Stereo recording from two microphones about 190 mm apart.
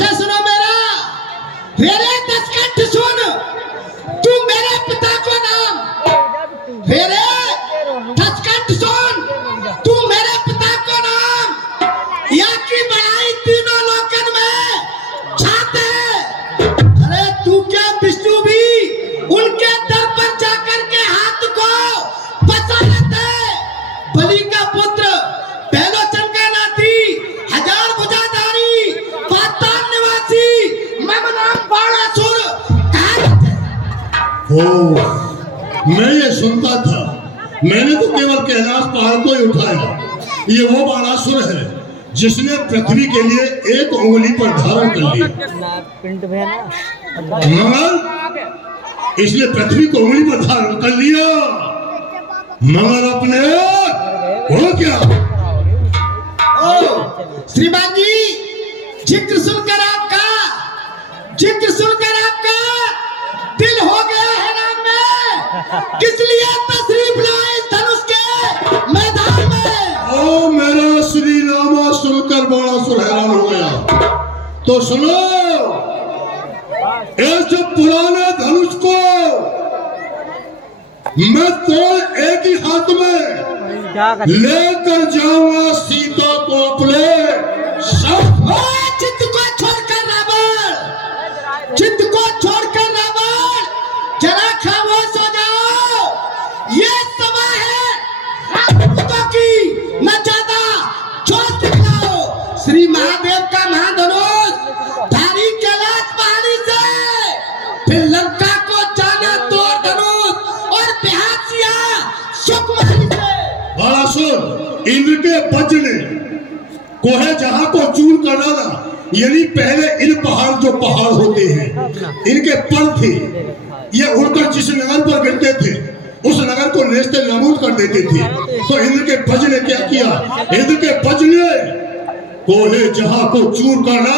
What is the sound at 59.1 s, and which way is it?
Speech, 35° right (ahead or behind).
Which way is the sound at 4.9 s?
30° right (ahead or behind).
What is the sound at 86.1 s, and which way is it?
Music, 40° right (ahead or behind).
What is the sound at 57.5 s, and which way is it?
Speech, 35° right (ahead or behind).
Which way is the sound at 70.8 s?
35° right (ahead or behind).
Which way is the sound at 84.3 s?
40° right (ahead or behind).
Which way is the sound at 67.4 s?
35° right (ahead or behind).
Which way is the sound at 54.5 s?
35° right (ahead or behind).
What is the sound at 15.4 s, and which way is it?
Music, 40° right (ahead or behind).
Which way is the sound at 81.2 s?
35° right (ahead or behind).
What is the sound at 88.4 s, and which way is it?
Music, 35° right (ahead or behind).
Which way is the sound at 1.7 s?
30° right (ahead or behind).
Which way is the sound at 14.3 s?
35° right (ahead or behind).